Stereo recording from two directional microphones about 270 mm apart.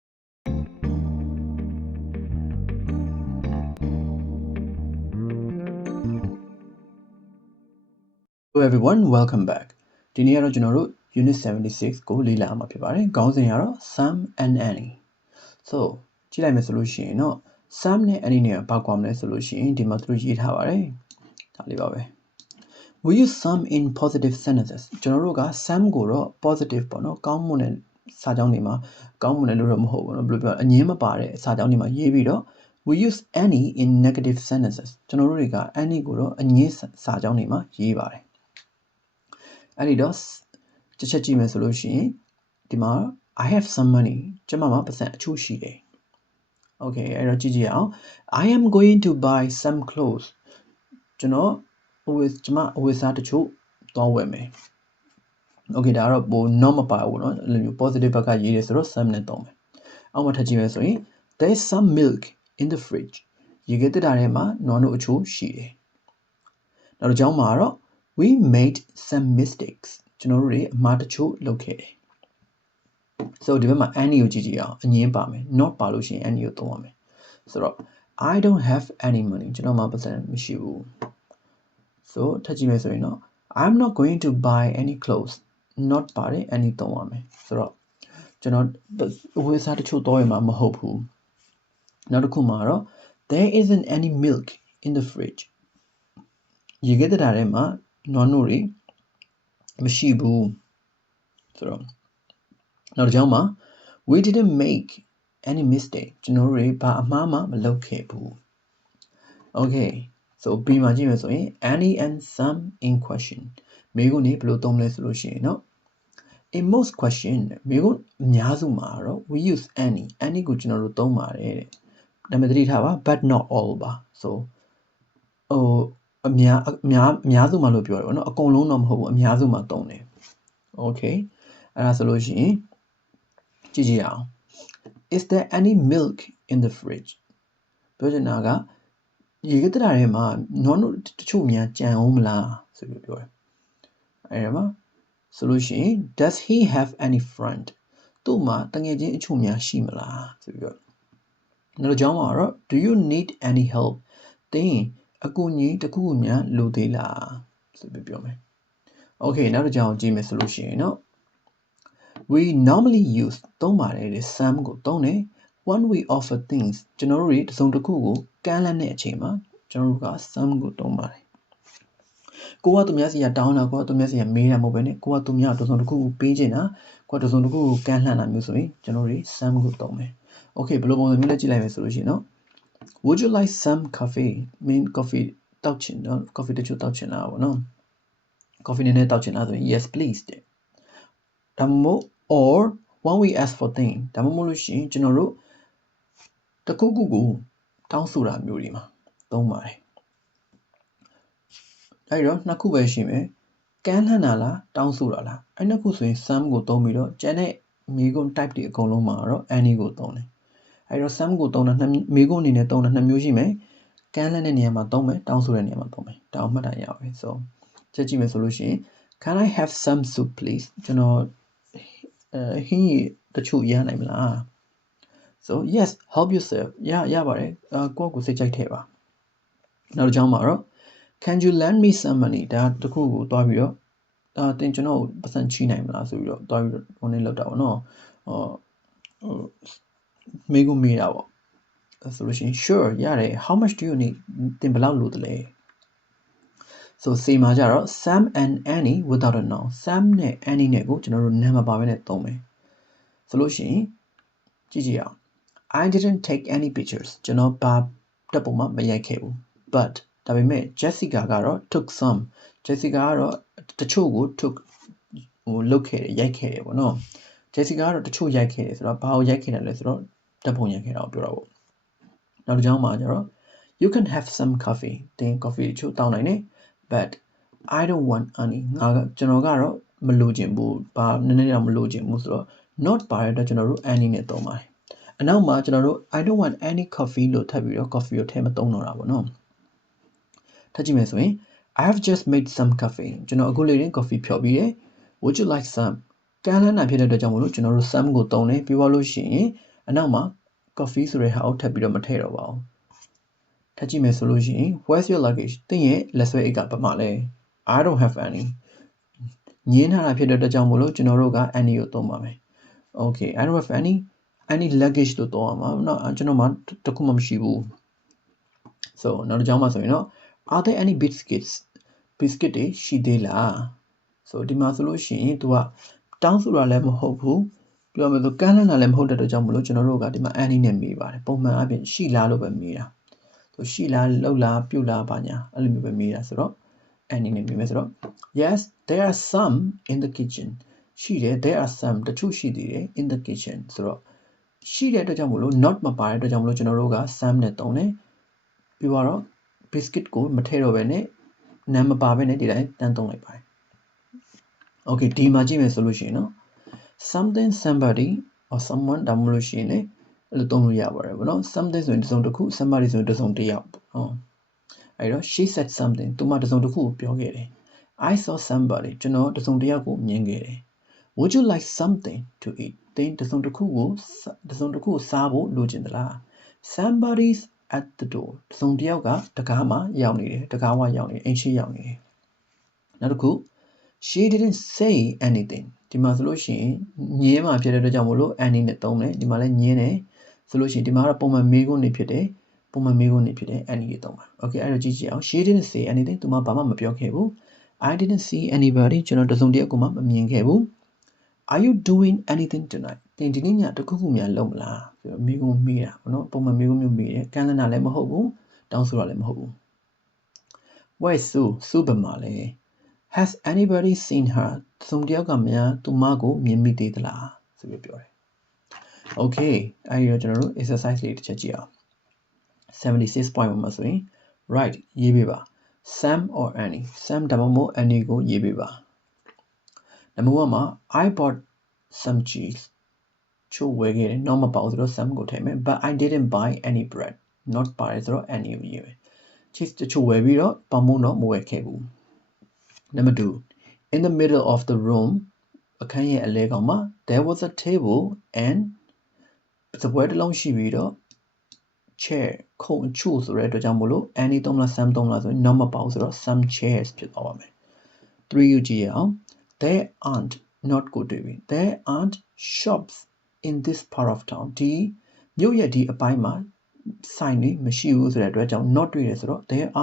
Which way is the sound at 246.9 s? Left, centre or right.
Centre.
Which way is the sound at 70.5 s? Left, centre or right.
Centre.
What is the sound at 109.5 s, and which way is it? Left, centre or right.
Speech, centre.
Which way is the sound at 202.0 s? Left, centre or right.
Centre.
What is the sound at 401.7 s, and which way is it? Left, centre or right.
Speech, centre.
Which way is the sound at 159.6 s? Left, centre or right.
Centre.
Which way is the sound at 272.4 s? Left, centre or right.
Centre.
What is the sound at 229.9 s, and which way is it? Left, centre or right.
Speech, centre.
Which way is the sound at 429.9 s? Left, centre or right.
Centre.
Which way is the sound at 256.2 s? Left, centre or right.
Centre.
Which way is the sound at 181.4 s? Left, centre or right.
Left.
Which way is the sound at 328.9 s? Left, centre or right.
Centre.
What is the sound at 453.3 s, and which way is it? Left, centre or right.
Speech, left.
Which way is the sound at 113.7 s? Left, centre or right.
Centre.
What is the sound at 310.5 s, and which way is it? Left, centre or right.
Speech, centre.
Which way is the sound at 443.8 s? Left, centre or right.
Centre.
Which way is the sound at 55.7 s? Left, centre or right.
Centre.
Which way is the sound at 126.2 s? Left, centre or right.
Centre.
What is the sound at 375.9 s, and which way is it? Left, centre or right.
Speech, centre.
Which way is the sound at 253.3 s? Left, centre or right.
Centre.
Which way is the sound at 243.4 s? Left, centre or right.
Centre.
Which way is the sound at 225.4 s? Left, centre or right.
Centre.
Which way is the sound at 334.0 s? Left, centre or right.
Centre.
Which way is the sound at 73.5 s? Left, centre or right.
Centre.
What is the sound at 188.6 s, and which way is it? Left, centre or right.
Speech, centre.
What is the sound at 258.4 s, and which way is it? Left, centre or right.
Speech, centre.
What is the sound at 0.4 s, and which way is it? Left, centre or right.
Music, centre.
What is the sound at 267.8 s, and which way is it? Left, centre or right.
Speech, centre.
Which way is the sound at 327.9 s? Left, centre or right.
Centre.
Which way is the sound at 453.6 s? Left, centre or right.
Centre.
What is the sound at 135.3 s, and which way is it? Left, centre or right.
Speech, centre.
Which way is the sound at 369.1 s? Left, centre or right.
Centre.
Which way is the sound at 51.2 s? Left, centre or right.
Centre.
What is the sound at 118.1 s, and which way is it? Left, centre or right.
Speech, centre.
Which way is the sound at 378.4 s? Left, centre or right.
Centre.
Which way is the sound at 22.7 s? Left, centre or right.
Centre.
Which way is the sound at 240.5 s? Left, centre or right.
Left.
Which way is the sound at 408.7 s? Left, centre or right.
Centre.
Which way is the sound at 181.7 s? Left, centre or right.
Centre.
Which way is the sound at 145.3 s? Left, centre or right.
Centre.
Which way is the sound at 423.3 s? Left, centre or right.
Centre.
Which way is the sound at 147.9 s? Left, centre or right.
Centre.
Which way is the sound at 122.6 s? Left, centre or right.
Centre.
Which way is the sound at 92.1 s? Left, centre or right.
Centre.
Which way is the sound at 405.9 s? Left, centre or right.
Centre.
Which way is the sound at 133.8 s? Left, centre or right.
Centre.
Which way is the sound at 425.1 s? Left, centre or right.
Centre.